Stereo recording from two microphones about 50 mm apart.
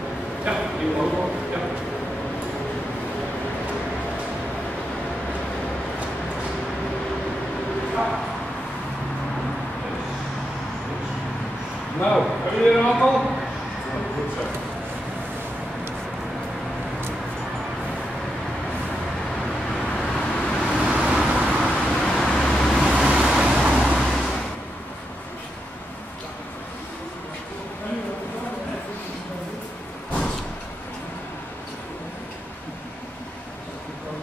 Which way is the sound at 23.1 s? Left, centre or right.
Centre.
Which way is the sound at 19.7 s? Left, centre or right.
Centre.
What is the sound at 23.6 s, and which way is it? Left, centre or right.
Vehicle, centre.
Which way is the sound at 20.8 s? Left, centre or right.
Centre.